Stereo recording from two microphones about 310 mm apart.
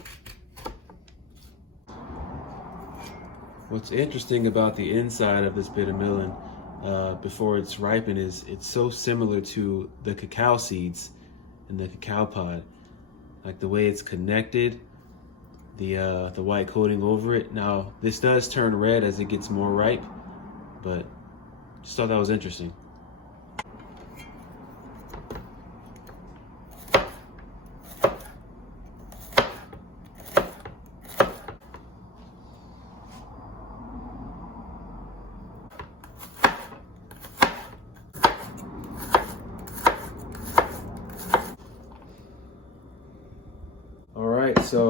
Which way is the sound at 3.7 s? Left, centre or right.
Centre.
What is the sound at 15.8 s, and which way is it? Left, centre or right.
Speech, centre.